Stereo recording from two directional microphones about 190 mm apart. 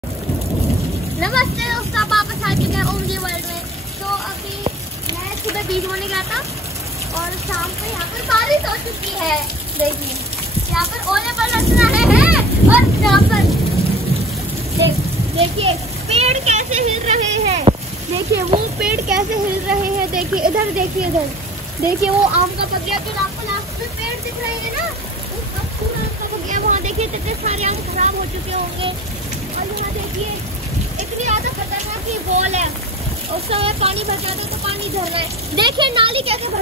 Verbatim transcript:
नमस्ते दोस्तों, आप वापस आ चुके हैं ओम जी वर्ल्ड में। तो अभी मैं सुबह बीज बोने गया था और शाम को यहाँ पर बारिश हो चुकी है। देखिए यहाँ पर ओले बरस रहे हैं और यहाँ पर देखिए पेड़ कैसे हिल रहे हैं। देखिए वो पेड़ कैसे हिल रहे हैं। देखिए इधर, देखिए इधर, देखिए वो आम का बगिया जो आपको लास्ट में पेड़ दिख रहे हैं ना, उस आम का बगिया वहाँ देखिए कितने सारे आम खराब हो चुके होंगे। और यहाँ देखिए इतनी ज्यादा खतरनाक ये वॉल है, उससे पानी भर जाता है तो पानी झड़ रहा है। देखिए नाली कैसे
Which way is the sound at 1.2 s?
Centre (ahead or behind).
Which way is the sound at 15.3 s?
30° right (ahead or behind).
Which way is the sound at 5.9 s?
Centre (ahead or behind).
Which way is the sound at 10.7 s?
Centre (ahead or behind).